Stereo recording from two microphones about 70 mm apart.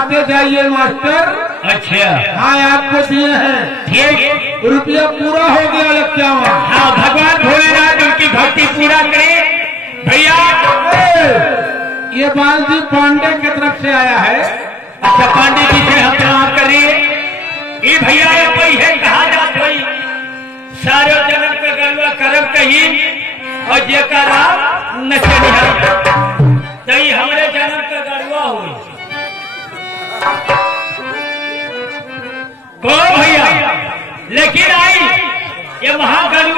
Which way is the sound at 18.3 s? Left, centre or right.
Right.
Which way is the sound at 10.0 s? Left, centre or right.
Centre.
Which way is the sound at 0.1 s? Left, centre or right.
Centre.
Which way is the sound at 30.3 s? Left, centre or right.
Right.